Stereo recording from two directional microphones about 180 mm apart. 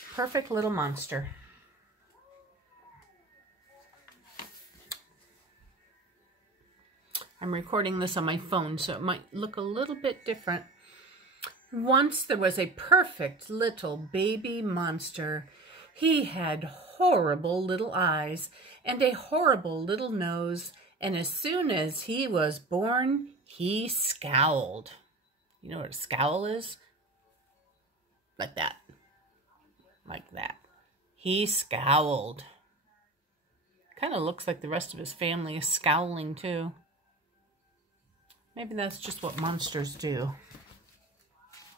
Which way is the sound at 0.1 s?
20° right (ahead or behind).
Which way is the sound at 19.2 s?
30° right (ahead or behind).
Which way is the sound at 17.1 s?
30° right (ahead or behind).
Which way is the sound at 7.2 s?
30° right (ahead or behind).